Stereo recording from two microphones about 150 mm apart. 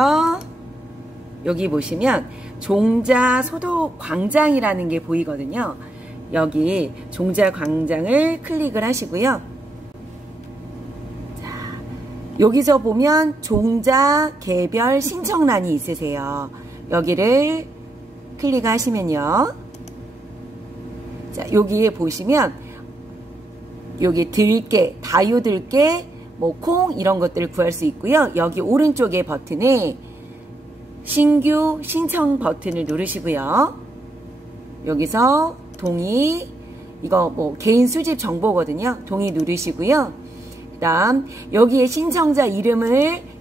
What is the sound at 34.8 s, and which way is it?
A woman's voice, 20° right (ahead or behind).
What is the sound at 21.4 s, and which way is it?
Speech, 20° right (ahead or behind).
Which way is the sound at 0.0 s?
5° right (ahead or behind).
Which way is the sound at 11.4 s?
25° right (ahead or behind).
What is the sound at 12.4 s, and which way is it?
Speech, 25° right (ahead or behind).